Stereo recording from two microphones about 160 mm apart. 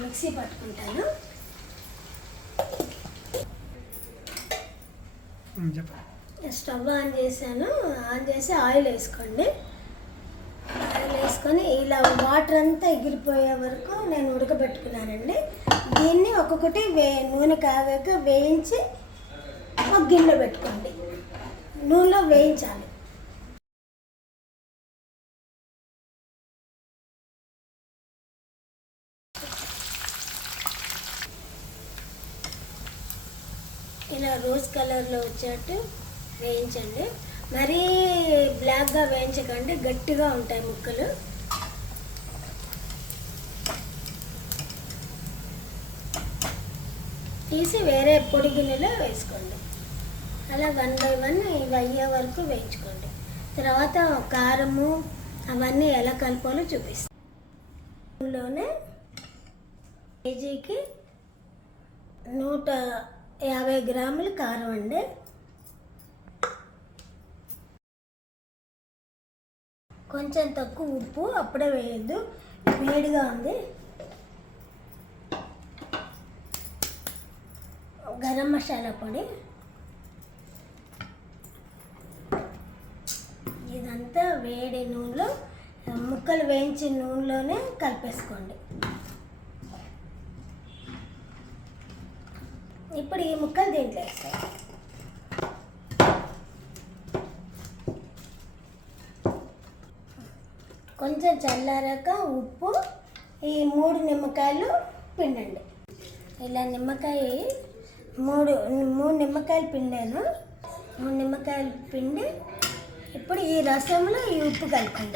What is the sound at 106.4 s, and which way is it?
A woman's voice, 25° right (ahead or behind).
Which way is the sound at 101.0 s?
15° right (ahead or behind).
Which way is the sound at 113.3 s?
20° right (ahead or behind).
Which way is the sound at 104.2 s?
25° right (ahead or behind).